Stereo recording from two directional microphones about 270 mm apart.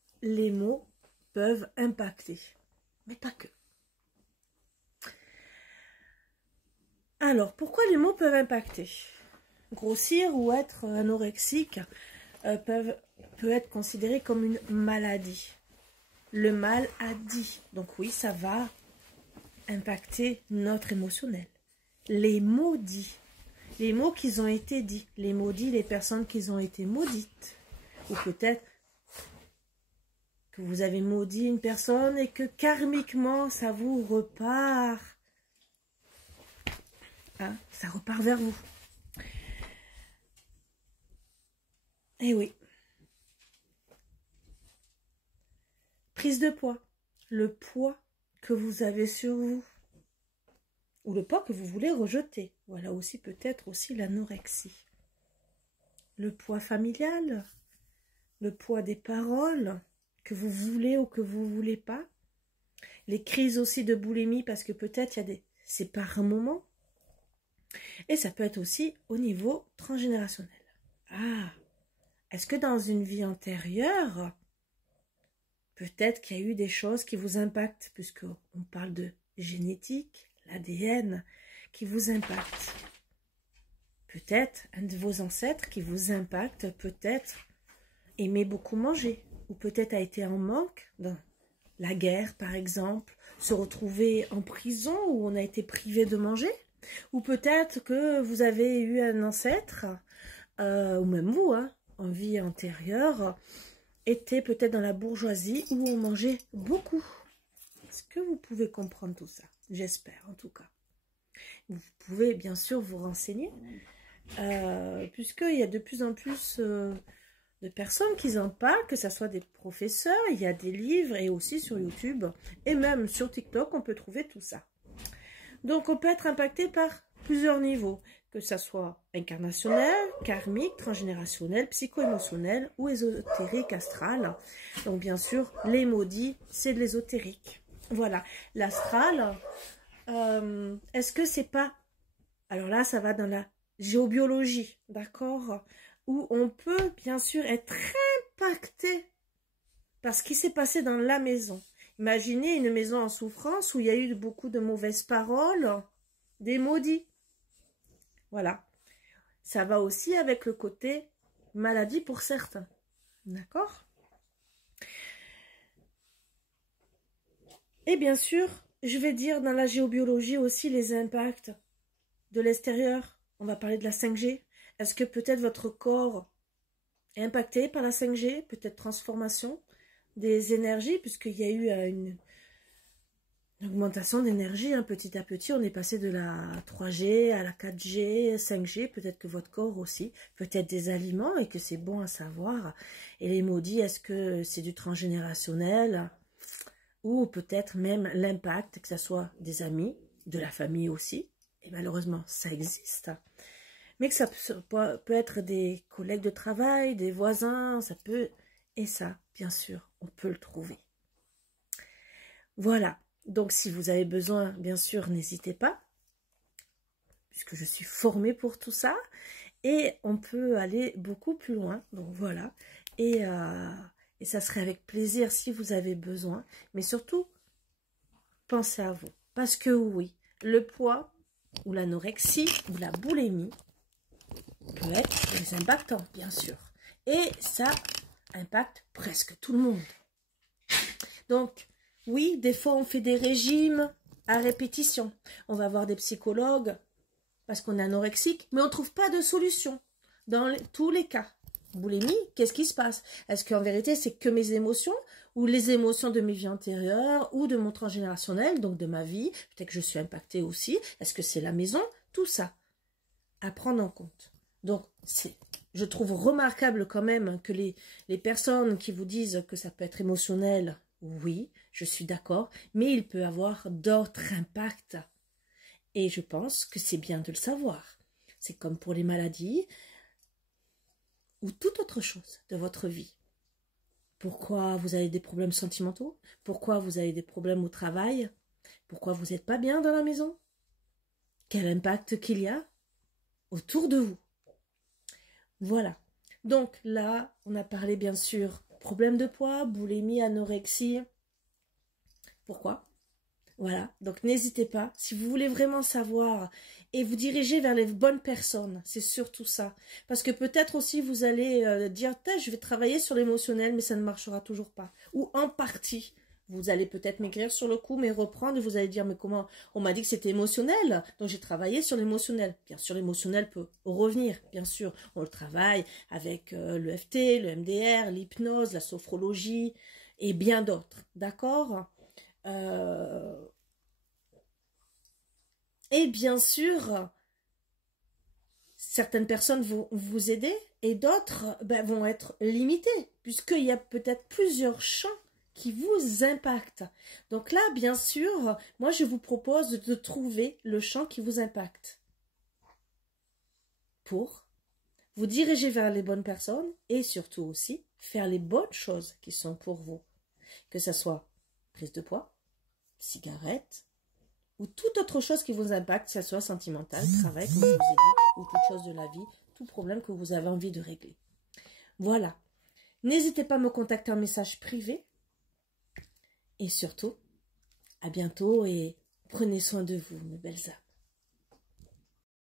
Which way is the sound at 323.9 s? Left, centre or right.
Centre.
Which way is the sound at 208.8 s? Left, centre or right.
Centre.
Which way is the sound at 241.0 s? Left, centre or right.
Centre.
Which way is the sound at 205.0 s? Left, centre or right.
Centre.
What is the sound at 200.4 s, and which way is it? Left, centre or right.
Speech, left.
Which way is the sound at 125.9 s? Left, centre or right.
Centre.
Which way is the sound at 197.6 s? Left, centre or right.
Centre.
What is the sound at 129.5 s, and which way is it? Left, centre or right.
Speech, centre.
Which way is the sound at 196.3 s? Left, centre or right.
Centre.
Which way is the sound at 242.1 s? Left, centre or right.
Centre.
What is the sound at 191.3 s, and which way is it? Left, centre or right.
Speech, centre.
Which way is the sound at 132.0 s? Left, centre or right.
Centre.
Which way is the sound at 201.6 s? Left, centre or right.
Centre.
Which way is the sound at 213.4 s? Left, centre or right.
Centre.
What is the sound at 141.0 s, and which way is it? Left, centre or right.
Speech, centre.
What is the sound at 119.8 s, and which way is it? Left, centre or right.
Speech, centre.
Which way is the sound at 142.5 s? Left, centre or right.
Centre.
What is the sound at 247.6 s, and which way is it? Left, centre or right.
Speech, centre.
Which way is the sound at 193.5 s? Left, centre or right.
Centre.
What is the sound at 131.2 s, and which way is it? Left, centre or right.
Speech, right.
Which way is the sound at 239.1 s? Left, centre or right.
Centre.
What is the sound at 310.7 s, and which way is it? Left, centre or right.
Speech, centre.